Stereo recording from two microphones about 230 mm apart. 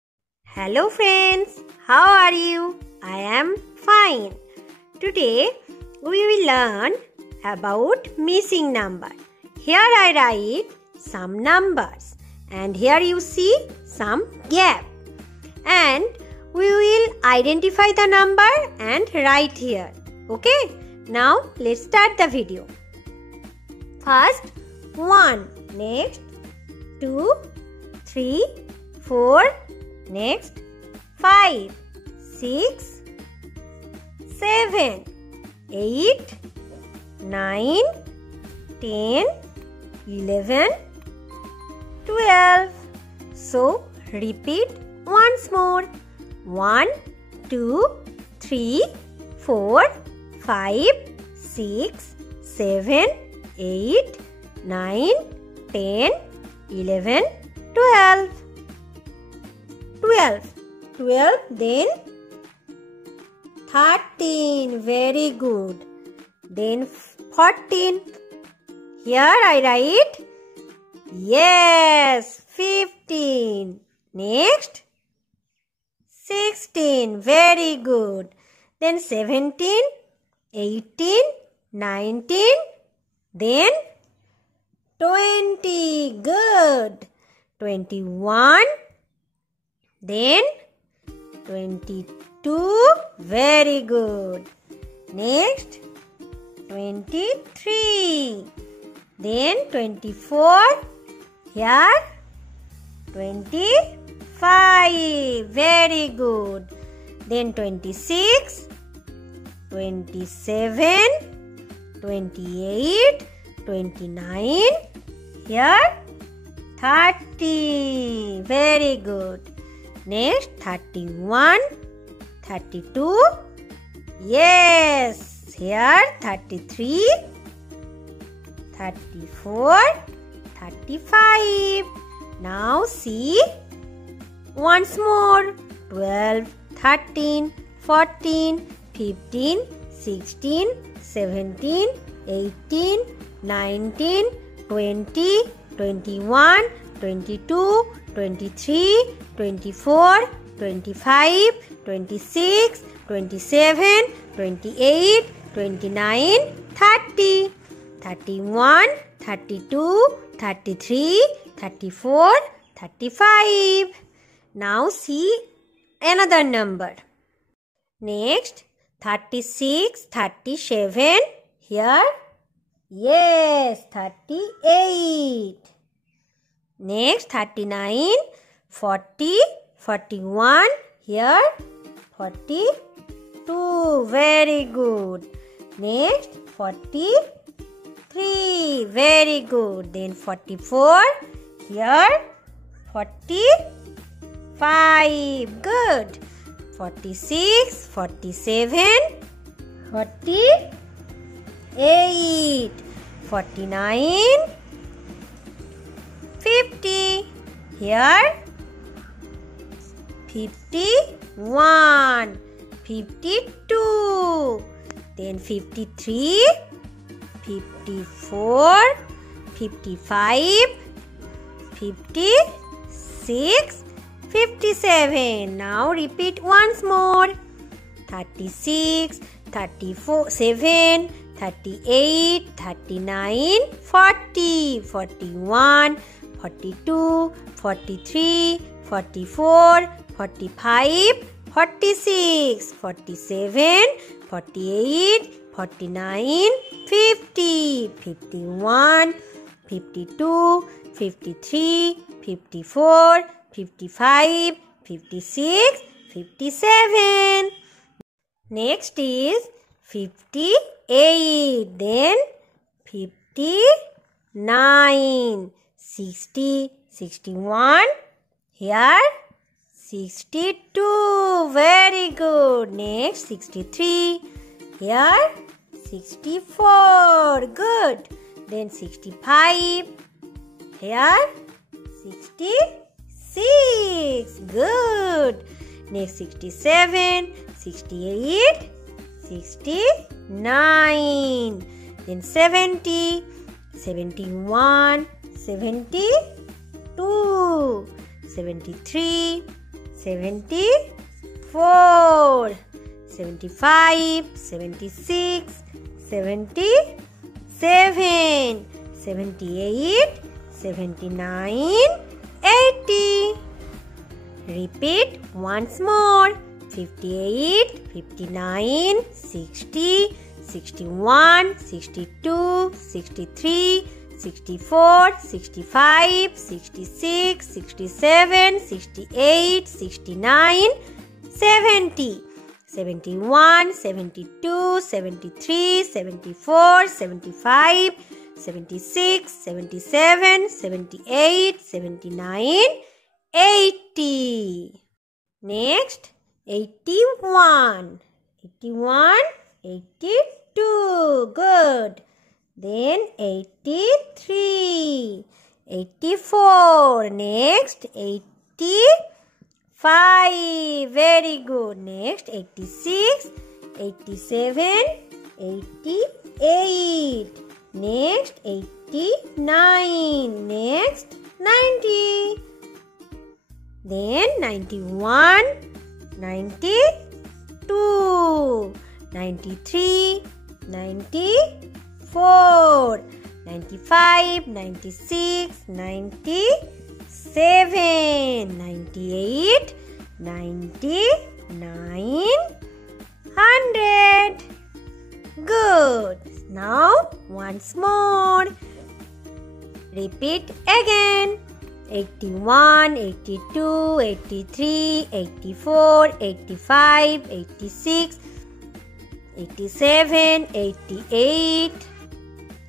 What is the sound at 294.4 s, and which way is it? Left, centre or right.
A child's voice, centre.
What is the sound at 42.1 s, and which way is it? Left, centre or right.
A child's voice, centre.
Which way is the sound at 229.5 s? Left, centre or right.
Centre.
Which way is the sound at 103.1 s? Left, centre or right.
Centre.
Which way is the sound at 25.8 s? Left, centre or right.
Left.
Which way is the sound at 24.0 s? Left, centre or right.
Centre.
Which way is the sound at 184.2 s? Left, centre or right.
Centre.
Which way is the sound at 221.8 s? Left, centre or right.
Centre.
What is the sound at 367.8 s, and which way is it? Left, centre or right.
Speech, centre.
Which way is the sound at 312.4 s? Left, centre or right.
Centre.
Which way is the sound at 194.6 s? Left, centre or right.
Centre.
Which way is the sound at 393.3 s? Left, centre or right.
Centre.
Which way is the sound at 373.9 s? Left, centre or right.
Centre.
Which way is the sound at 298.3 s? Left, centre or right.
Centre.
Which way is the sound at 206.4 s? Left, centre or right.
Centre.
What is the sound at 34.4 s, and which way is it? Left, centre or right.
Speech, centre.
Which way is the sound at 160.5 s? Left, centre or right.
Centre.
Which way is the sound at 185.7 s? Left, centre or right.
Centre.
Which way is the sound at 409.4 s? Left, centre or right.
Centre.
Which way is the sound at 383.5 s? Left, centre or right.
Centre.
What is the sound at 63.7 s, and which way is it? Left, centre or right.
A child's voice, left.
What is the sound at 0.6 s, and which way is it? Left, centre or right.
A child's voice, centre.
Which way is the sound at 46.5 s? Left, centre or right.
Centre.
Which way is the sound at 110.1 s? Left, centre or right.
Centre.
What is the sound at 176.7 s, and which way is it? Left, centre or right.
A child's voice, centre.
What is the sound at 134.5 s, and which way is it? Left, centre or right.
Speech, centre.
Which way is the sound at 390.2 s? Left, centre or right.
Centre.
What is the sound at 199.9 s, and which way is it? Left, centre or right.
A child's voice, centre.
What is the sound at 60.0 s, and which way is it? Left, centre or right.
Music, centre.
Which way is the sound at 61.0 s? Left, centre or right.
Left.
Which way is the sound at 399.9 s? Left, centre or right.
Centre.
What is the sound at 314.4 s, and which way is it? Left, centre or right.
A child's voice, centre.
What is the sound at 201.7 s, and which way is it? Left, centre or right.
A child's voice, centre.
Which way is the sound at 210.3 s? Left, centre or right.
Centre.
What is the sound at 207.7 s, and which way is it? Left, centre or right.
Speech, centre.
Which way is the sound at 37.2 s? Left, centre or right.
Centre.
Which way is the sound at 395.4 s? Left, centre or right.
Centre.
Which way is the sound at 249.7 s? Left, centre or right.
Centre.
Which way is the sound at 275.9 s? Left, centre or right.
Centre.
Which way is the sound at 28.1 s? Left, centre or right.
Centre.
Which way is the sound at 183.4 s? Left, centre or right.
Centre.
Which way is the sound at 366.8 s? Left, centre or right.
Centre.